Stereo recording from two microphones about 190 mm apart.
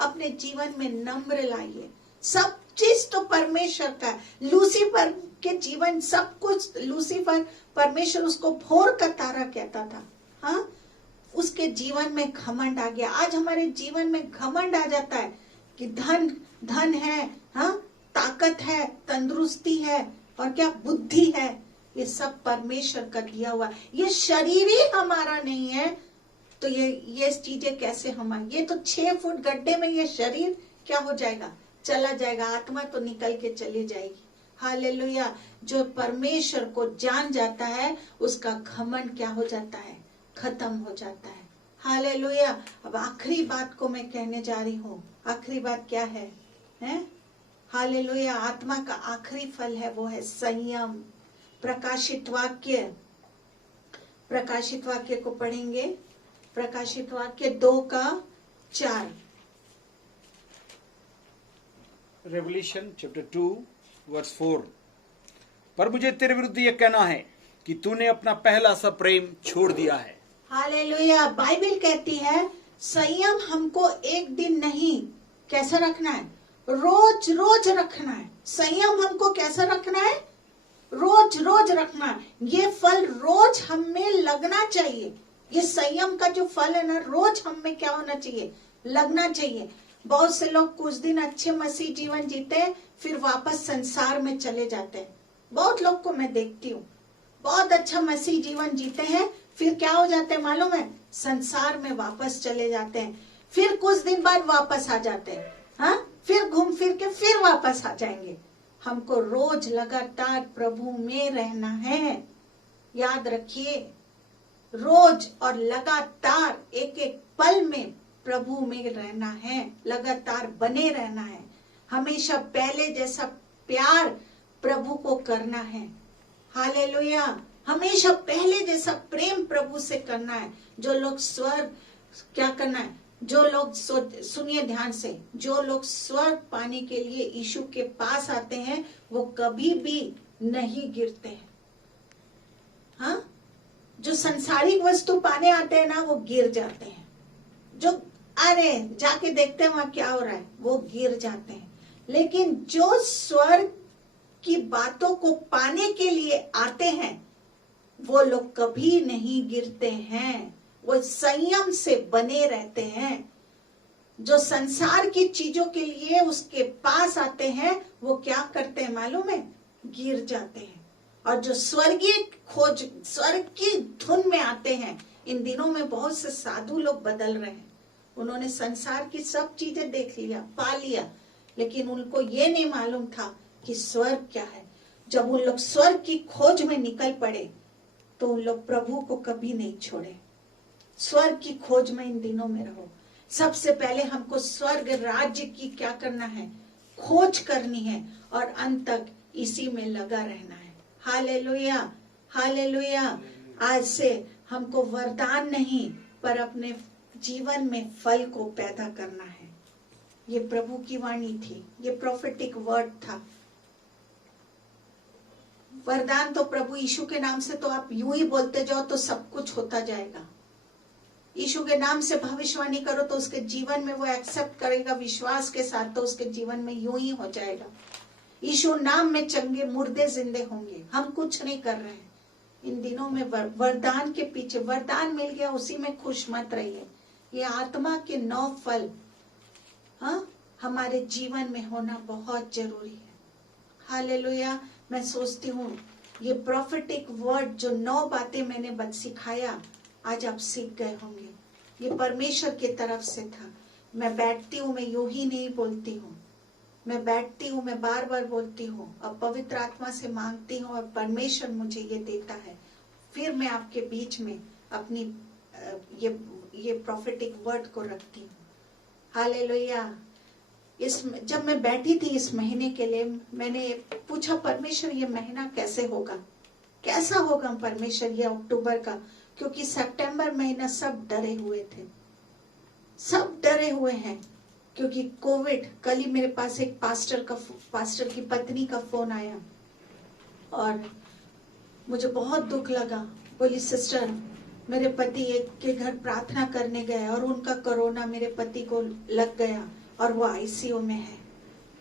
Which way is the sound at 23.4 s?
20° left (ahead or behind).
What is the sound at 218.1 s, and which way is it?
A woman's voice, 20° left (ahead or behind).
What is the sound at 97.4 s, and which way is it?
A woman's voice, 20° left (ahead or behind).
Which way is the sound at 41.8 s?
20° left (ahead or behind).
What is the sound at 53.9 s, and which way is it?
A woman's voice, 20° left (ahead or behind).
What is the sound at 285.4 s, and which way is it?
A woman's voice, 20° left (ahead or behind).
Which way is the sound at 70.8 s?
20° left (ahead or behind).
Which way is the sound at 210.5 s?
20° left (ahead or behind).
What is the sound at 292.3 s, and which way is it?
A woman's voice, 20° left (ahead or behind).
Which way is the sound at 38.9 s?
20° left (ahead or behind).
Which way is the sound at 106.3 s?
20° left (ahead or behind).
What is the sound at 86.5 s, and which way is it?
A child's voice, 20° left (ahead or behind).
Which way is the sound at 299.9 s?
20° left (ahead or behind).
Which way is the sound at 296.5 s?
20° left (ahead or behind).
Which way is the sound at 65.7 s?
55° left (ahead or behind).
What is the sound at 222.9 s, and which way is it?
A woman's voice, 20° left (ahead or behind).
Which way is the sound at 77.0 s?
20° left (ahead or behind).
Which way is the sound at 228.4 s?
20° left (ahead or behind).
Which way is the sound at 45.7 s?
20° left (ahead or behind).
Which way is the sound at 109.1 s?
20° left (ahead or behind).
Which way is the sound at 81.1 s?
20° left (ahead or behind).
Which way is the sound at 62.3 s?
45° left (ahead or behind).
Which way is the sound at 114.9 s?
20° left (ahead or behind).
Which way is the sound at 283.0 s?
20° left (ahead or behind).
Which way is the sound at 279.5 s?
20° left (ahead or behind).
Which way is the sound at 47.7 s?
20° left (ahead or behind).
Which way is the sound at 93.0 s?
20° left (ahead or behind).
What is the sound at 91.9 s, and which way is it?
A child's voice, 20° left (ahead or behind).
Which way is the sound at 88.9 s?
20° left (ahead or behind).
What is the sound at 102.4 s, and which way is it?
A woman's voice, 20° left (ahead or behind).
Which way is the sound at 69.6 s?
60° left (ahead or behind).